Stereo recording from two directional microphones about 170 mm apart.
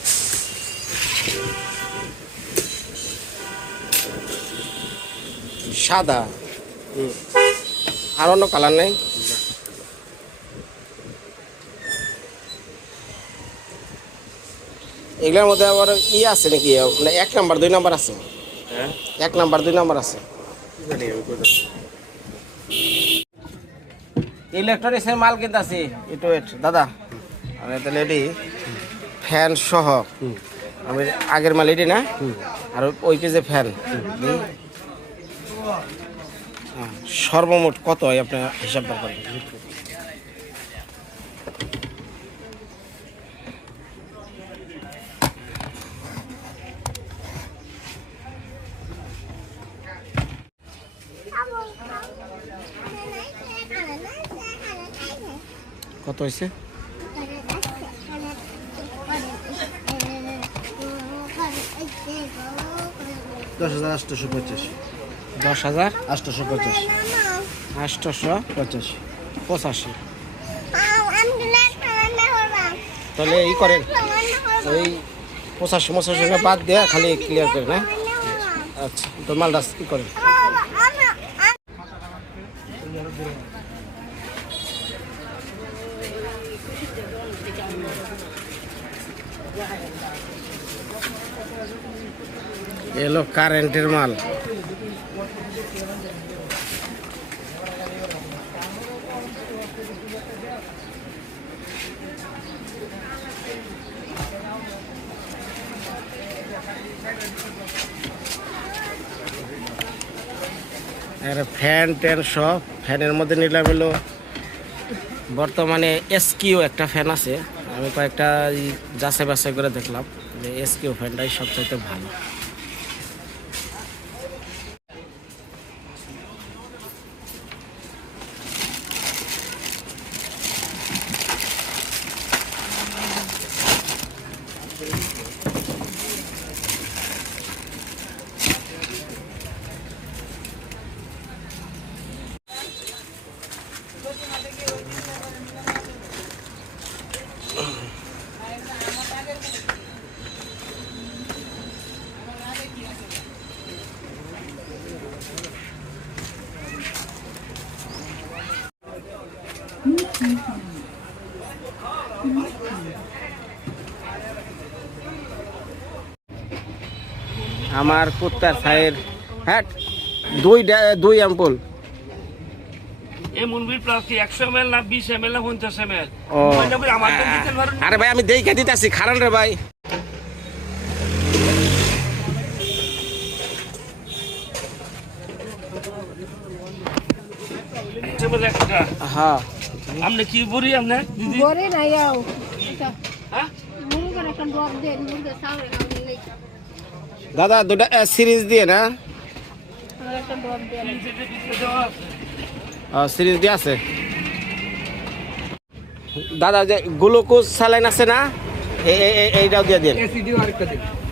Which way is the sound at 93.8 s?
20° left (ahead or behind).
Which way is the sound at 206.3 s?
10° left (ahead or behind).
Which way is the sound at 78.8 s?
Centre (ahead or behind).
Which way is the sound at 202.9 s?
30° left (ahead or behind).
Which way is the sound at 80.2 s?
15° right (ahead or behind).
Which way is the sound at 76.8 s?
20° right (ahead or behind).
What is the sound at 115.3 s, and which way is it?
Speech, centre (ahead or behind).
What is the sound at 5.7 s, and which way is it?
A man's voice, 5° left (ahead or behind).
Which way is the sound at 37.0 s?
5° left (ahead or behind).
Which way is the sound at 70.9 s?
50° right (ahead or behind).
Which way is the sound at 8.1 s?
5° right (ahead or behind).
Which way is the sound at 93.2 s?
25° left (ahead or behind).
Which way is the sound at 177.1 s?
5° right (ahead or behind).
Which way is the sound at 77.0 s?
Centre (ahead or behind).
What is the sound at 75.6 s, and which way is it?
Speech, 5° right (ahead or behind).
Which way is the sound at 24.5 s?
15° right (ahead or behind).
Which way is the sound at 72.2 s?
25° right (ahead or behind).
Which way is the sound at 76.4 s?
Centre (ahead or behind).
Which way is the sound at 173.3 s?
15° left (ahead or behind).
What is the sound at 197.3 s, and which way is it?
Speech, 40° left (ahead or behind).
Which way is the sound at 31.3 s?
Centre (ahead or behind).